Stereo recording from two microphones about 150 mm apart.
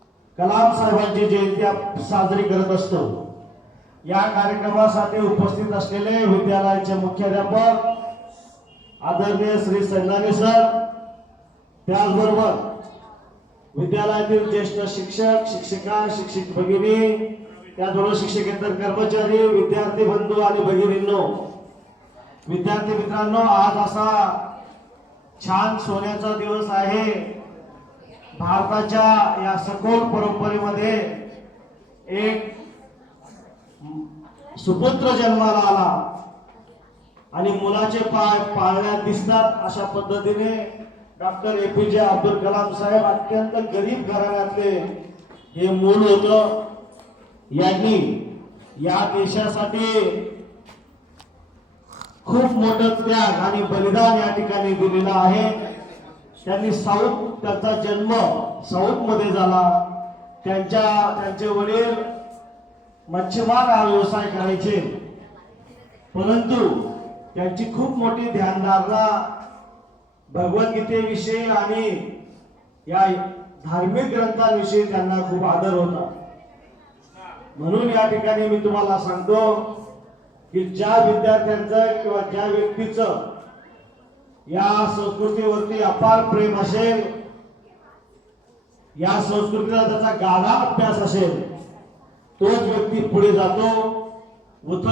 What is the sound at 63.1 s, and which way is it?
A man's voice, 5° left (ahead or behind).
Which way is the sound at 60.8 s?
10° left (ahead or behind).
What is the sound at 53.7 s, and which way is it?
Speech, 15° left (ahead or behind).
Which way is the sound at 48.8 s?
60° left (ahead or behind).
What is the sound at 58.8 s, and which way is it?
Speech, 30° left (ahead or behind).